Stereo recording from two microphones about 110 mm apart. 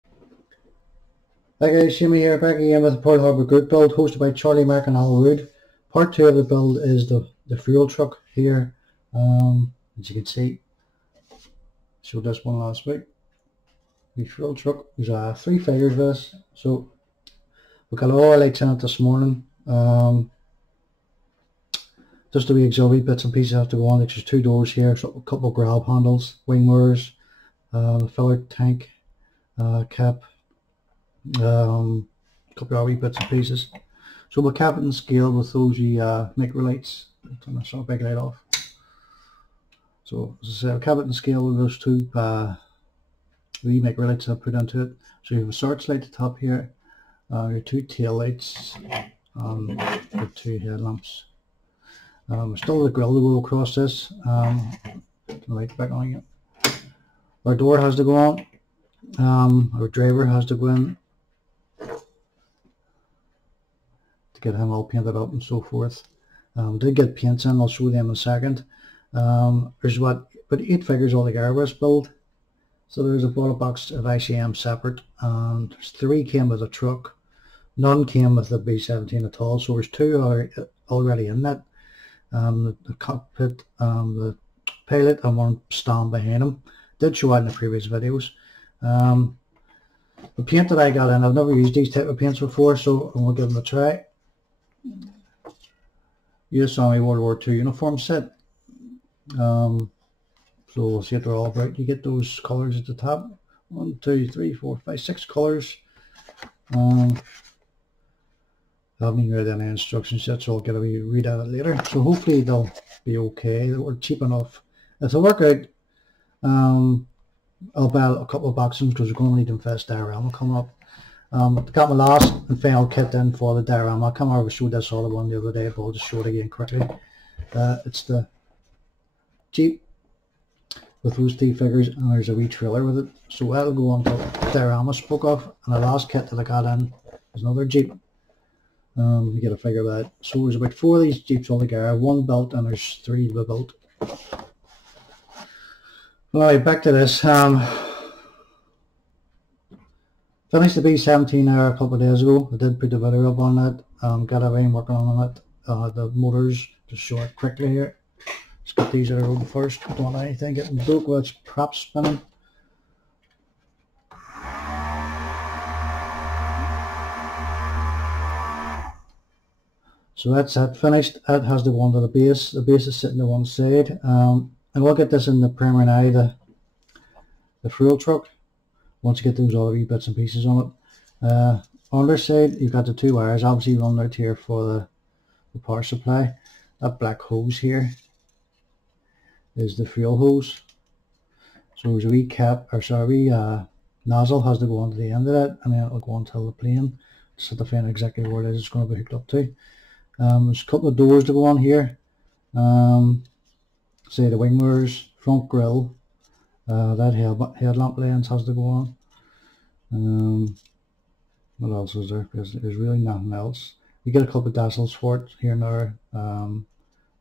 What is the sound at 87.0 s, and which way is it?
Speech, 50° left (ahead or behind).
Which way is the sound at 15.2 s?
45° left (ahead or behind).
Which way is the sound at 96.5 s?
45° left (ahead or behind).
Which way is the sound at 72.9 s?
50° left (ahead or behind).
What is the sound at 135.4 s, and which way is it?
Speech, 45° left (ahead or behind).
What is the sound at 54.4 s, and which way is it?
Speech, 5° left (ahead or behind).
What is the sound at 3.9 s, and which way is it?
Speech, 45° left (ahead or behind).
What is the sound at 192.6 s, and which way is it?
Speech, 40° left (ahead or behind).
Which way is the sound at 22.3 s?
55° left (ahead or behind).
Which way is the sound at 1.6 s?
45° left (ahead or behind).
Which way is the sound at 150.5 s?
45° left (ahead or behind).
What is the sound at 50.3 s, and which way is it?
Speech, 45° left (ahead or behind).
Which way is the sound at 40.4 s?
50° left (ahead or behind).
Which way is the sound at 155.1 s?
50° left (ahead or behind).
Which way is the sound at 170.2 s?
45° left (ahead or behind).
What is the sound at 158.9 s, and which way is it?
Speech, 30° left (ahead or behind).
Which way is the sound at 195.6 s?
50° left (ahead or behind).